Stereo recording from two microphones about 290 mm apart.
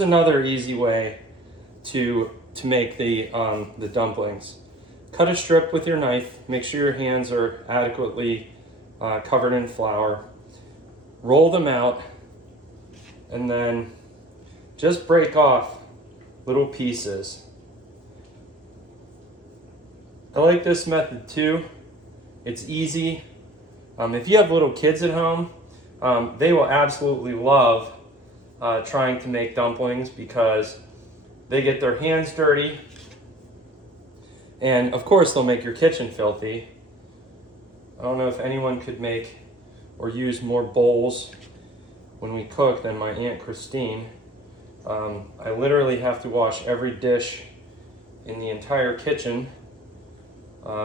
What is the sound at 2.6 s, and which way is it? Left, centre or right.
Speech, centre.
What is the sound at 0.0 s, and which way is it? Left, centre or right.
Speech, centre.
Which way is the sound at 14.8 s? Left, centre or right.
Centre.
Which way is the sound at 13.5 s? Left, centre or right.
Centre.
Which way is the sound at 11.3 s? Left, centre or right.
Centre.